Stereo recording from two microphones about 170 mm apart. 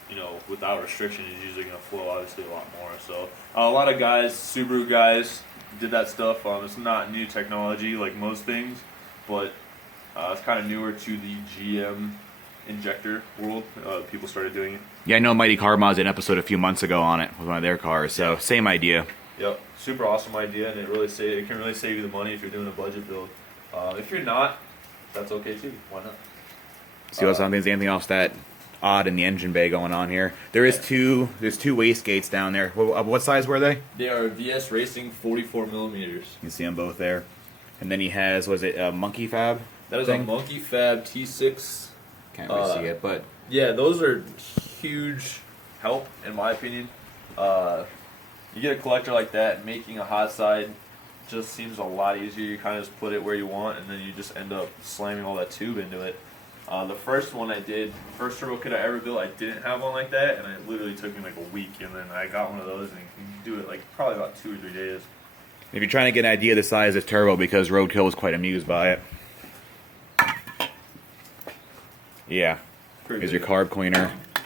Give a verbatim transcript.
you know, without restriction is usually going to flow obviously a lot more. So uh, a lot of guys, Subaru guys, did that stuff. Um, it's not new technology like most things, but uh, it's kind of newer to the G M injector world. Uh, people started doing it. Yeah, I know Mighty Car Mods did an episode a few months ago on it with one of their cars. So same idea. Yep, super awesome idea, and it really save, it can really save you the money if you're doing a budget build. Uh, if you're not, that's okay too. Why not? See what's uh, on things. Anything else that odd in the engine bay going on here? There is two. There's two wastegates down there. What, what size were they? They are V S Racing forty-four millimeters. You can see them both there. And then he has, was it a Monkey Fab? That is thing? a Monkey Fab T six. Can't really uh, see it, but yeah, those are huge help in my opinion. Uh, you get a collector like that, making a hot side just seems a lot easier. You kind of just put it where you want, and then you just end up slamming all that tube into it. Uh, the first one I did, first turbo kit I ever built, I didn't have one like that, and it literally took me like a week, and then I got one of those, and you can do it like probably about two or three days. If you're trying to get an idea of the size of this turbo, because Roadkill was quite amused by it. Yeah, here's your carb cleaner.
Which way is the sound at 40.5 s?
20° right (ahead or behind).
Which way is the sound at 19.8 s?
20° left (ahead or behind).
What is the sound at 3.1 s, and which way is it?
Speech, 15° left (ahead or behind).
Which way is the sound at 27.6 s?
Centre (ahead or behind).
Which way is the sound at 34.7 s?
20° left (ahead or behind).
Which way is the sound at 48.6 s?
5° left (ahead or behind).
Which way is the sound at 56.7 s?
10° left (ahead or behind).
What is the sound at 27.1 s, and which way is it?
Speech, 20° left (ahead or behind).